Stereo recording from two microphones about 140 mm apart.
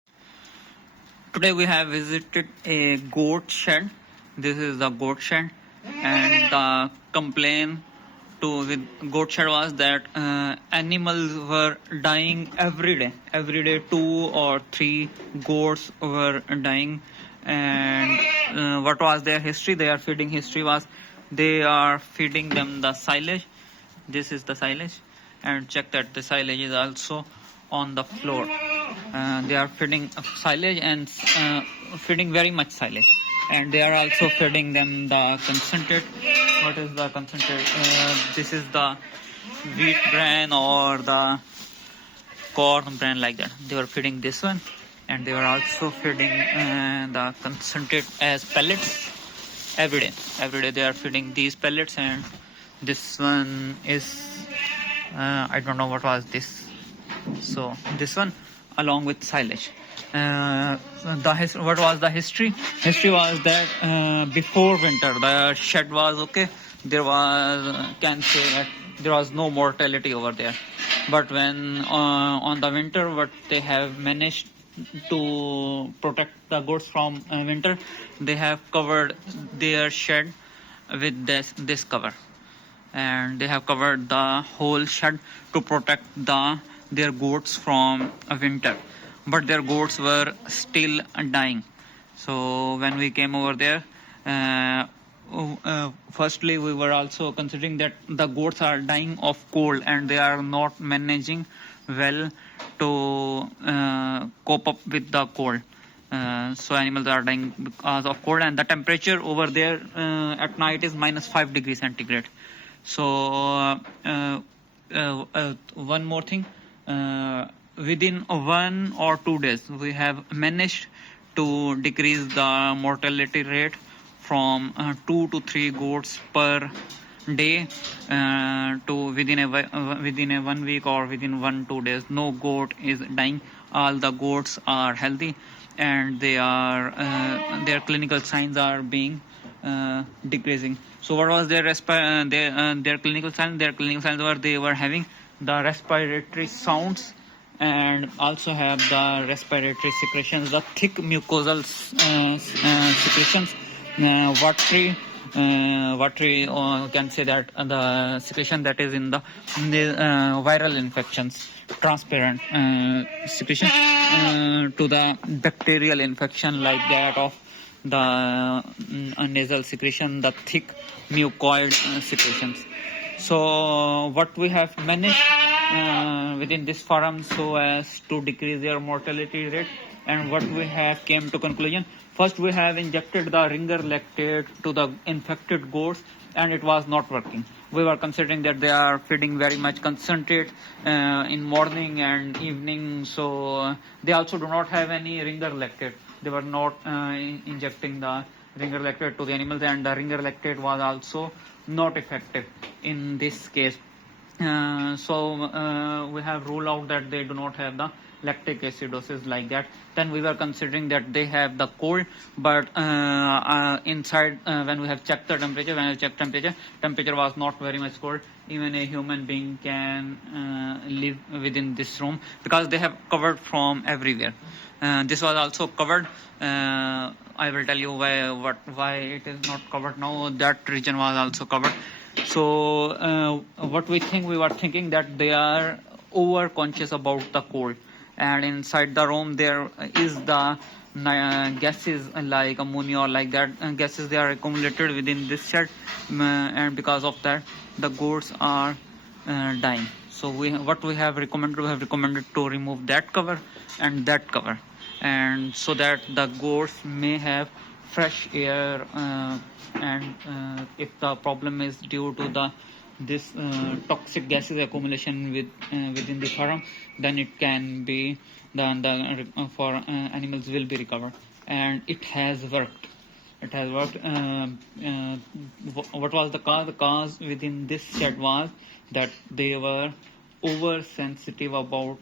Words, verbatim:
Today we have visited a goat shed. This is the goat shed, and the complaint to with goat shed was that uh, animals were dying every day. Every day, two or three goats were dying. And uh, what was their history? Their feeding history was they are feeding them the silage. This is the silage, and check that the silage is also on the floor. Uh, they are feeding silage and uh, feeding very much silage, and they are also feeding them the concentrate. What is the concentrate? Uh, this is the wheat bran or the corn bran, like that. They were feeding this one, and they were also feeding uh, the concentrate as pellets every day. Every day they are feeding these pellets, and this one is uh, I don't know what was this. So this one along with silage. Uh, the his, what was the history? History was that uh, before winter the shed was okay. There was uh, can say that there was no mortality over there. But when uh, on the winter, what they have managed to protect the goats from uh, winter, they have covered their shed with this this cover, and they have covered the whole shed to protect the their goats from a winter. But their goats were still dying. So when we came over there, uh, uh, firstly we were also considering that the goats are dying of cold and they are not managing well to uh, cope up with the cold. Uh, so animals are dying because of cold, and the temperature over there uh, at night is minus five degrees centigrade. So uh, uh, uh, one more thing. Uh, within one or two days we have managed to decrease the mortality rate from uh, two to three goats per day uh, to within a uh, within a one week or within one two days no goat is dying. All the goats are healthy, and they are uh, their clinical signs are being uh, decreasing. So what was their respi- uh, their, uh, their clinical signs? Their clinical signs were they were having the respiratory sounds, and also have the respiratory secretions, the thick mucosal uh, uh, secretions, uh, watery, uh, watery, or can say that uh, the secretion that is in the, in the uh, viral infections, transparent uh, secretion uh, to the bacterial infection, like that of the uh, nasal secretion, the thick mucoid uh, secretions. So what we have managed uh, within this forum so as to decrease their mortality rate, and what we have came to conclusion. First we have injected the ringer lactate to the infected goats, and it was not working. We were considering that they are feeding very much concentrate uh, in morning and evening, so uh, they also do not have any ringer lactate. They were not uh, in- injecting the ringer lactate to the animals, and the ringer lactate was also not effective in this case. Uh, so uh, we have ruled out that they do not have the lactic acidosis, like that. Then we were considering that they have the cold, but uh, uh, inside uh, when we have checked the temperature, when we checked temperature, temperature was not very much cold. Even a human being can uh, live within this room, because they have covered from everywhere. Uh, this was also covered. Uh, I will tell you why what why it is not covered now. That region was also covered. So uh, what we think, we were thinking that they are over conscious about the cold, and inside the room there is the uh, gases like ammonia or like that uh, gases they are accumulated within this shed, uh, and because of that the goats are uh, dying. So we what we have recommended we have recommended to remove that cover and that cover, and so that the goats may have fresh air, uh, and uh, if the problem is due to the this uh, toxic gases accumulation with uh, within the farm, then it can be done the, uh, for uh, animals will be recovered, and it has worked. It has worked. Uh, uh, what was the cause? The cause within this shed was that they were oversensitive about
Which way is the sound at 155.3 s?
50° left (ahead or behind).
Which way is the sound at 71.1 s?
35° left (ahead or behind).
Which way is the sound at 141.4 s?
15° right (ahead or behind).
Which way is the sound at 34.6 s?
90° left.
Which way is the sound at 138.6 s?
35° right (ahead or behind).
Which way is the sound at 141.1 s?
35° right (ahead or behind).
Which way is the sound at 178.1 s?
70° left (ahead or behind).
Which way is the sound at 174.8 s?
50° left (ahead or behind).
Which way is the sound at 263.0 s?
65° left (ahead or behind).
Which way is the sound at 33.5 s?
90° left.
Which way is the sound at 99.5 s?
10° left (ahead or behind).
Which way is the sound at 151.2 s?
30° left (ahead or behind).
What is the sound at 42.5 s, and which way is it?
Speech, centre (ahead or behind).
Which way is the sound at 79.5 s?
Centre (ahead or behind).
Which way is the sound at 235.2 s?
40° left (ahead or behind).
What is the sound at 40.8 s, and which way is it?
Speech, 20° left (ahead or behind).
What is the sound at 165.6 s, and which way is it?
A man's voice, 20° left (ahead or behind).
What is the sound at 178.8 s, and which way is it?
A man's voice, 40° left (ahead or behind).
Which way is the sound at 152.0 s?
45° left (ahead or behind).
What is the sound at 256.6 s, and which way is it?
Speech, 25° left (ahead or behind).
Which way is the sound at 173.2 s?
60° left (ahead or behind).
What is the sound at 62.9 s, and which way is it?
Speech, 50° left (ahead or behind).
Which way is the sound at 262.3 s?
45° left (ahead or behind).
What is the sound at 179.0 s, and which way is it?
Speech, 60° left (ahead or behind).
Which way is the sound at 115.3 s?
30° right (ahead or behind).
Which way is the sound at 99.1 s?
Centre (ahead or behind).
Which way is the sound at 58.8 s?
10° right (ahead or behind).